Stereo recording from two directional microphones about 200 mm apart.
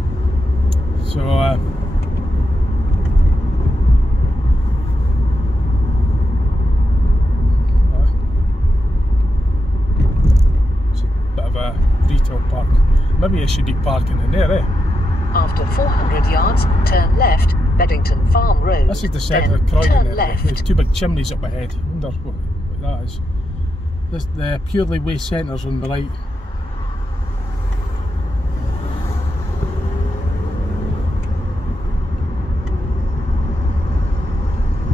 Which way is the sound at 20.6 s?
Centre (ahead or behind).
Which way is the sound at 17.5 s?
50° left (ahead or behind).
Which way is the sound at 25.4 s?
25° left (ahead or behind).